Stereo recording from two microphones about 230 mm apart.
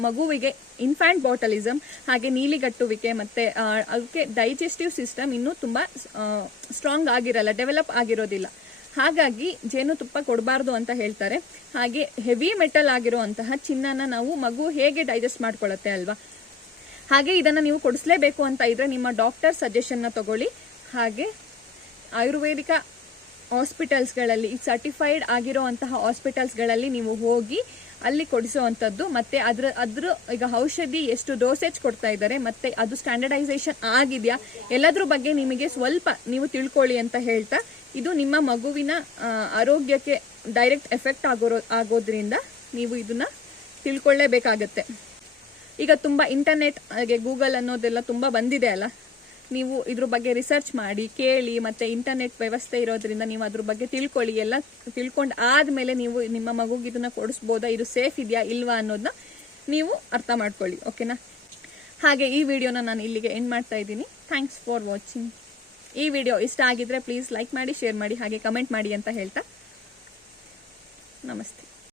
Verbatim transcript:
ಮಗುವಿಗೆ ಇನ್ಫ್ಯಾಂಟ್ ಬಾಟಲಿಸಮ್ ಹಾಗೆ ನೀಲಿಗಟ್ಟುವಿಕೆ ಮತ್ತೆ ಅದಕ್ಕೆ ಡೈಜೆಸ್ಟಿವ್ ಸಿಸ್ಟಮ್ ಇನ್ನೂ ತುಂಬ ಸ್ಟ್ರಾಂಗ್ ಆಗಿರಲ್ಲ, ಡೆವಲಪ್ ಆಗಿರೋದಿಲ್ಲ. ಹಾಗಾಗಿ ಜೇನುತುಪ್ಪ ಕೊಡಬಾರ್ದು ಅಂತ ಹೇಳ್ತಾರೆ. ಹಾಗೆ ಹೆವಿ ಮೆಟಲ್ ಆಗಿರುವಂತಹ ಚಿನ್ನನ ನಾವು ಮಗು ಹೇಗೆ ಡೈಜೆಸ್ಟ್ ಮಾಡ್ಕೊಳ್ಳುತ್ತೆ ಅಲ್ವಾ, ಹಾಗೆ ಇದನ್ನು ನೀವು ಕೊಡಿಸ್ಲೇಬೇಕು ಅಂತ ಇದ್ರೆ ನಿಮ್ಮ ಡಾಕ್ಟರ್ ಸಜೆಷನ್ನ ತಗೊಳ್ಳಿ. ಹಾಗೆ ಆಯುರ್ವೇದಿಕ ಹಾಸ್ಪಿಟಲ್ಸ್ಗಳಲ್ಲಿ ಈ ಸರ್ಟಿಫೈಡ್ ಆಗಿರೋವಂತಹ ಹಾಸ್ಪಿಟಲ್ಸ್ಗಳಲ್ಲಿ ನೀವು ಹೋಗಿ ಅಲ್ಲಿ ಕೊಡಿಸುವಂಥದ್ದು. ಮತ್ತೆ ಅದ್ರ ಅದ್ರ ಈಗ ಔಷಧಿ ಎಷ್ಟು ಡೋಸೇಜ್ ಕೊಡ್ತಾ ಇದ್ದಾರೆ ಮತ್ತೆ ಅದು ಸ್ಟ್ಯಾಂಡರ್ಡೈಸೇಷನ್ ಆಗಿದೆಯಾ ಎಲ್ಲದ್ರ ಬಗ್ಗೆ ನಿಮಗೆ ಸ್ವಲ್ಪ ನೀವು ತಿಳ್ಕೊಳ್ಳಿ ಅಂತ ಹೇಳ್ತಾ, ಇದು ನಿಮ್ಮ ಮಗುವಿನ ಆರೋಗ್ಯಕ್ಕೆ ಡೈರೆಕ್ಟ್ ಎಫೆಕ್ಟ್ ಆಗೋರೋ ಆಗೋದ್ರಿಂದ ನೀವು ಇದನ್ನ ತಿಳ್ಕೊಳ್ಳೇಬೇಕಾಗತ್ತೆ. ಈಗ ತುಂಬ ಇಂಟರ್ನೆಟ್ ಹಾಗೆ ಗೂಗಲ್ ಅನ್ನೋದೆಲ್ಲ ತುಂಬ ಬಂದಿದೆ ಅಲ್ಲ, ನೀವು ಇದ್ರ ಬಗ್ಗೆ ರಿಸರ್ಚ್ ಮಾಡಿ ಕೇಳಿ, ಮತ್ತೆ ಇಂಟರ್ನೆಟ್ ವ್ಯವಸ್ಥೆ ಇರೋದ್ರಿಂದ ನೀವು ಅದ್ರ ಬಗ್ಗೆ ತಿಳ್ಕೊಳ್ಳಿ. ಎಲ್ಲ ತಿಳ್ಕೊಂಡು ಆದ್ಮೇಲೆ ನೀವು ನಿಮ್ಮ ಮಗುಗೆ ಇದನ್ನ ಕೊಡಿಸ್ಬೋದಾ, ಇದು ಸೇಫ್ ಇದೆಯಾ ಇಲ್ವಾ ಅನ್ನೋದನ್ನ ನೀವು ಅರ್ಥ ಮಾಡ್ಕೊಳ್ಳಿ. ಓಕೆನಾ? ಹಾಗೆ ಈ ವಿಡಿಯೋನ ನಾನು ಇಲ್ಲಿಗೆ ಎಂಡ್ ಮಾಡ್ತಾ ಇದ್ದೀನಿ. Thanks for watching. ಈ ವಿಡಿಯೋ ಇಷ್ಟ ಆಗಿದ್ರೆ ಪ್ಲೀಸ್ ಲೈಕ್ ಮಾಡಿ, ಶೇರ್ ಮಾಡಿ, ಹಾಗೆ ಕಮೆಂಟ್ ಮಾಡಿ ಅಂತ ಹೇಳ್ತಾ ನಮಸ್ತೆ.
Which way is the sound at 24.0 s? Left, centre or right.
Centre.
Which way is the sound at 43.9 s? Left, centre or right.
Centre.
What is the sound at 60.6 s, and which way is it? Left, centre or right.
Speech, centre.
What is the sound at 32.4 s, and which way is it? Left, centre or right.
Speech, centre.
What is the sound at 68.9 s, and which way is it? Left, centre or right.
Speech, centre.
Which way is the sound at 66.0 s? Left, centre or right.
Centre.